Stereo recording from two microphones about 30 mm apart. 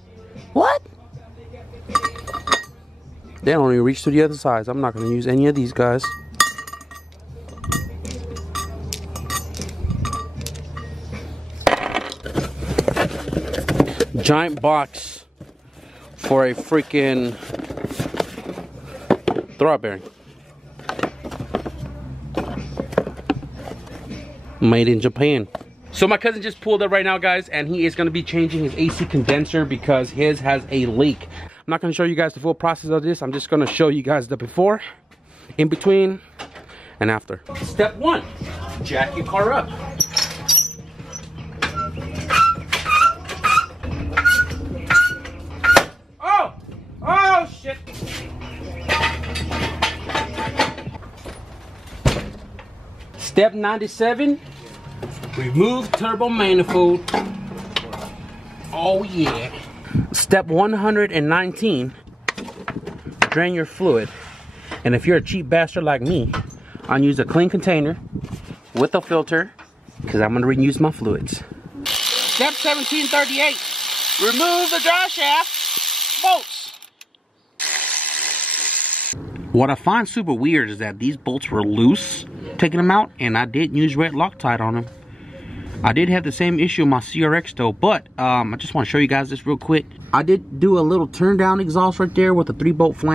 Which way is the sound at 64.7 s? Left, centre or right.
Right.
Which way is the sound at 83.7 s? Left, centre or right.
Centre.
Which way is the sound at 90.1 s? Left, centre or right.
Centre.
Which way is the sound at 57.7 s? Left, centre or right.
Centre.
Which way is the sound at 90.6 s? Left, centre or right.
Centre.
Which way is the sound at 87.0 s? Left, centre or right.
Left.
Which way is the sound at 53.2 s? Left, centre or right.
Right.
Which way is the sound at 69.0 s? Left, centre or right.
Right.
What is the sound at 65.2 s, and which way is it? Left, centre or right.
Speech, right.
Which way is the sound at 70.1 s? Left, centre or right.
Right.